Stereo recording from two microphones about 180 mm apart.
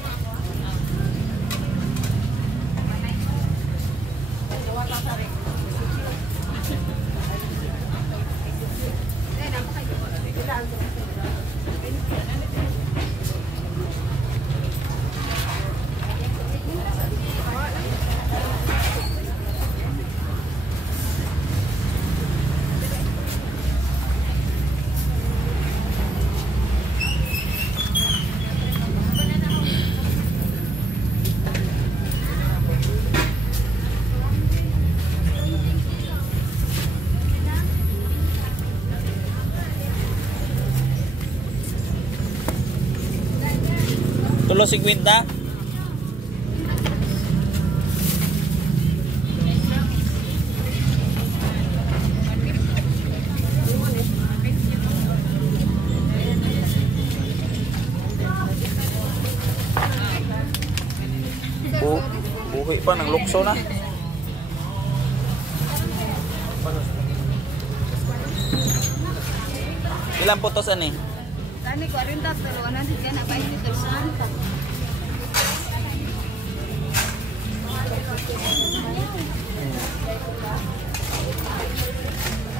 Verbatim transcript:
Tulo cinquenta. Bu buhi pa ng lukso na. Ilan putos ani? Tani cuarenta, pero nanti kan apa ini terusan.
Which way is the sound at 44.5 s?
30° left (ahead or behind).